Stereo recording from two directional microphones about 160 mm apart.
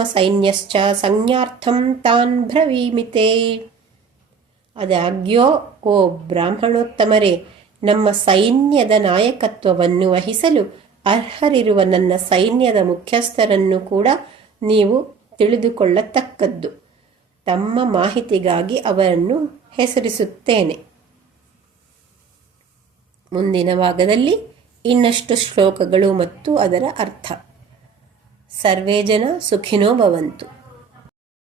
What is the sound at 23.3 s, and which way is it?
A woman's voice, 30° right (ahead or behind).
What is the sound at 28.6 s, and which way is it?
A woman's voice, 30° right (ahead or behind).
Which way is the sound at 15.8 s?
35° right (ahead or behind).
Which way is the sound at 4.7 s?
35° right (ahead or behind).